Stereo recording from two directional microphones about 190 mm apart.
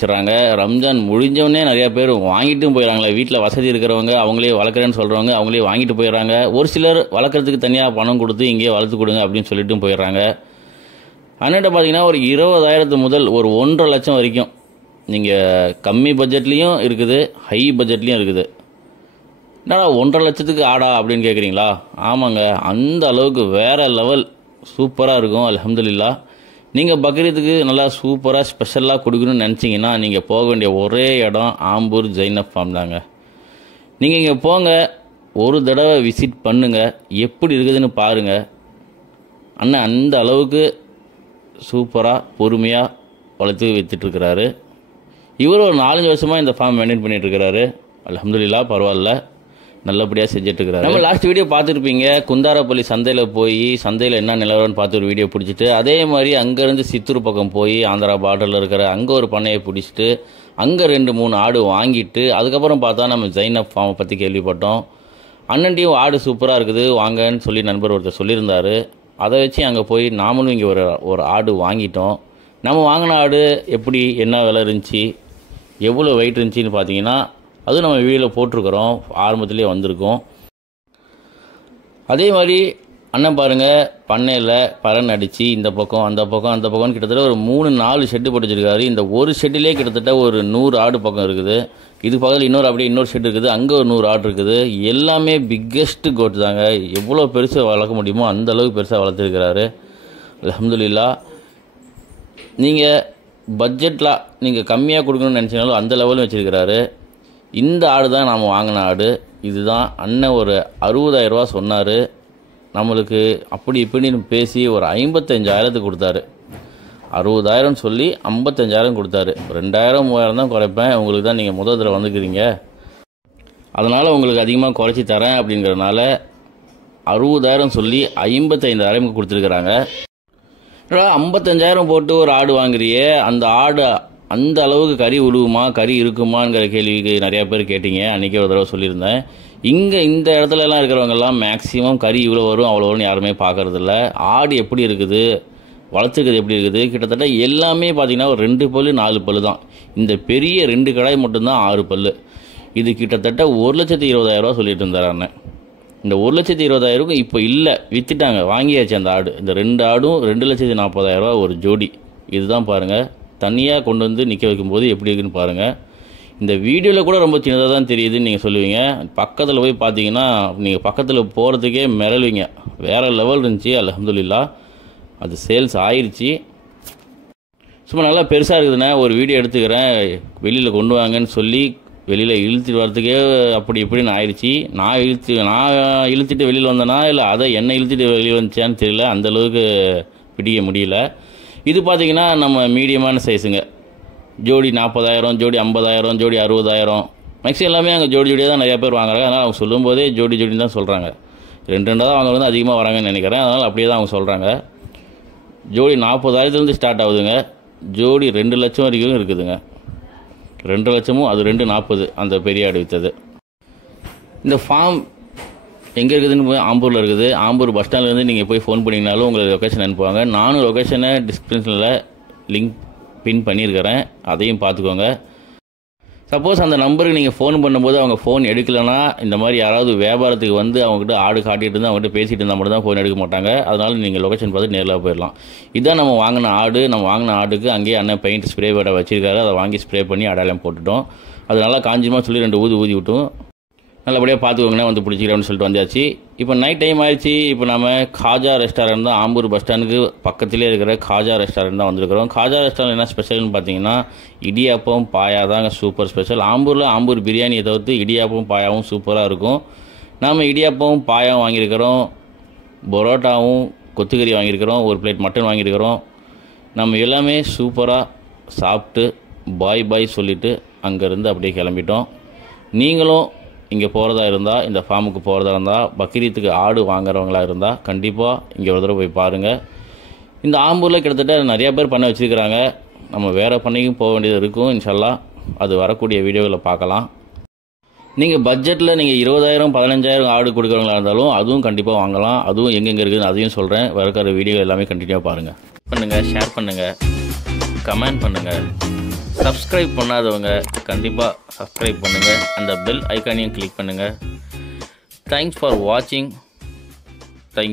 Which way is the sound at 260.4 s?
35° right (ahead or behind).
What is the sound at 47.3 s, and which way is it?
Speech, 40° right (ahead or behind).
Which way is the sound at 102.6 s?
30° right (ahead or behind).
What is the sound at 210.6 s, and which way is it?
Speech, 35° right (ahead or behind).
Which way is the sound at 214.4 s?
40° right (ahead or behind).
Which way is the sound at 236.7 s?
35° right (ahead or behind).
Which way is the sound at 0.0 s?
40° right (ahead or behind).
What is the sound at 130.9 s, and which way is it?
Speech, 45° right (ahead or behind).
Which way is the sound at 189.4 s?
35° right (ahead or behind).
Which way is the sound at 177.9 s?
40° right (ahead or behind).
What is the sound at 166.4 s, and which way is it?
A man's voice, 35° right (ahead or behind).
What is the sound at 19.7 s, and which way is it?
Speech, 40° right (ahead or behind).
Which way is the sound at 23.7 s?
40° right (ahead or behind).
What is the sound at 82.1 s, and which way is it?
A man's voice, 35° right (ahead or behind).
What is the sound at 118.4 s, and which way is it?
Speech, 30° right (ahead or behind).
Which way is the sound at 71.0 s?
35° right (ahead or behind).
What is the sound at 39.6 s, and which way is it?
A man's voice, 35° right (ahead or behind).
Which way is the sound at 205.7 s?
35° right (ahead or behind).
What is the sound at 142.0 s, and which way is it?
Speech, 35° right (ahead or behind).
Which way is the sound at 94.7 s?
35° right (ahead or behind).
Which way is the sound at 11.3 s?
40° right (ahead or behind).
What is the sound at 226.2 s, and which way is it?
A man's voice, 45° right (ahead or behind).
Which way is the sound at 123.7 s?
40° right (ahead or behind).